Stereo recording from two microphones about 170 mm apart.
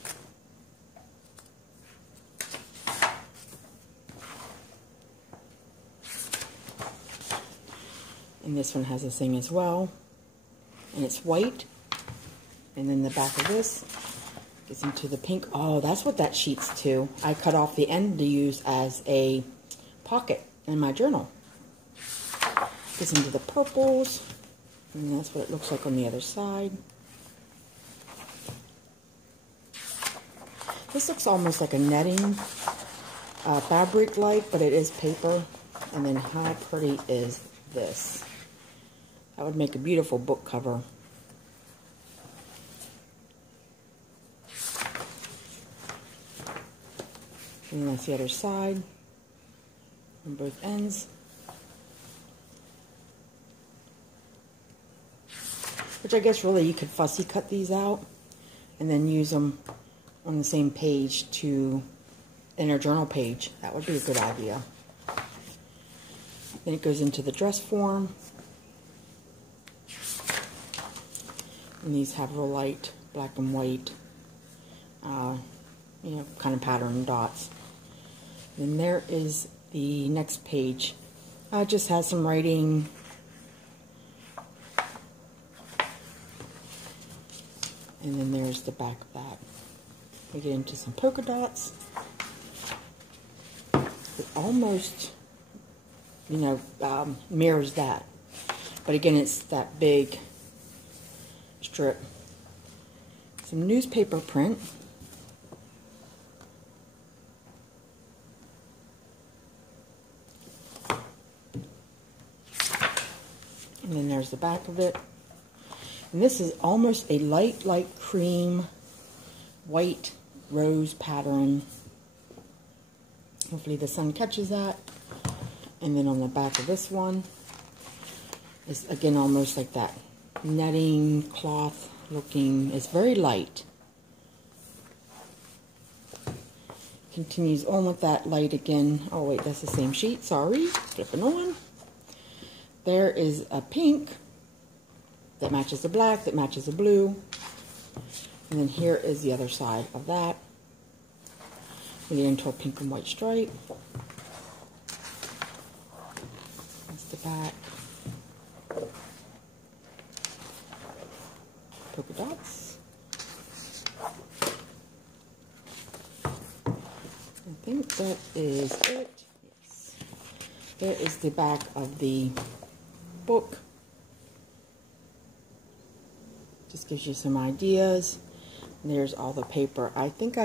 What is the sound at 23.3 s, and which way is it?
Speech, 40° right (ahead or behind).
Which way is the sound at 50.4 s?
40° right (ahead or behind).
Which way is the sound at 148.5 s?
45° right (ahead or behind).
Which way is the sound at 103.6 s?
35° right (ahead or behind).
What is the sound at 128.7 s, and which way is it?
Speech, 40° right (ahead or behind).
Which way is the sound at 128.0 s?
35° right (ahead or behind).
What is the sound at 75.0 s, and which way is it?
Speech, 40° right (ahead or behind).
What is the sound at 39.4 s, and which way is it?
Speech, 35° right (ahead or behind).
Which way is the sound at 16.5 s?
15° right (ahead or behind).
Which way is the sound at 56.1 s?
45° right (ahead or behind).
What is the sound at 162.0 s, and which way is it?
Speech, 40° right (ahead or behind).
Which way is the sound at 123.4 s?
40° right (ahead or behind).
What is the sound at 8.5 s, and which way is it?
Speech, 40° right (ahead or behind).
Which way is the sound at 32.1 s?
Centre (ahead or behind).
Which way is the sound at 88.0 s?
40° right (ahead or behind).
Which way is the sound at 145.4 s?
40° right (ahead or behind).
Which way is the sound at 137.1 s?
45° right (ahead or behind).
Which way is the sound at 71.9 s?
40° right (ahead or behind).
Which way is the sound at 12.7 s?
45° right (ahead or behind).